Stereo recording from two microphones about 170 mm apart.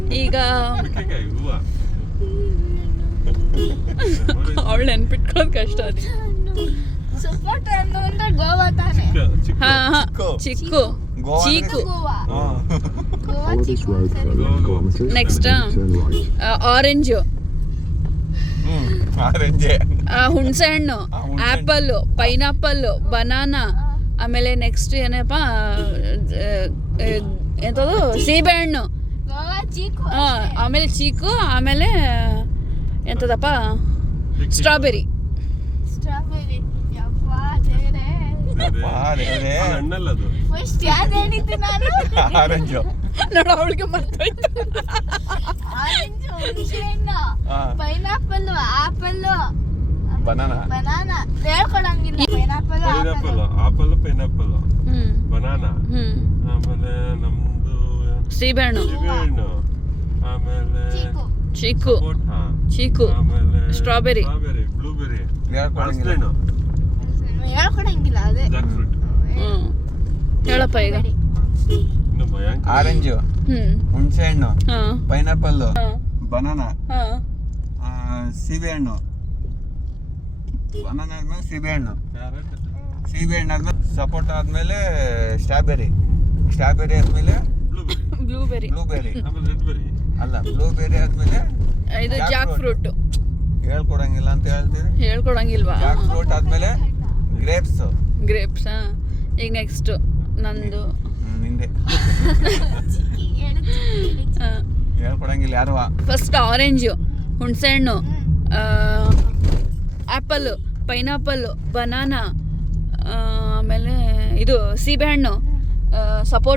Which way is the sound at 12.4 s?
40° right (ahead or behind).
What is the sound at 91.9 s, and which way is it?
Speech, 5° left (ahead or behind).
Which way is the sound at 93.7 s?
40° right (ahead or behind).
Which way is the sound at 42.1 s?
40° right (ahead or behind).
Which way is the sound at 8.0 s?
40° left (ahead or behind).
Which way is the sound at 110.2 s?
10° left (ahead or behind).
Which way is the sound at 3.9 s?
Centre (ahead or behind).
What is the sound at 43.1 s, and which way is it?
A woman's voice, 5° right (ahead or behind).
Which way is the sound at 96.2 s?
45° right (ahead or behind).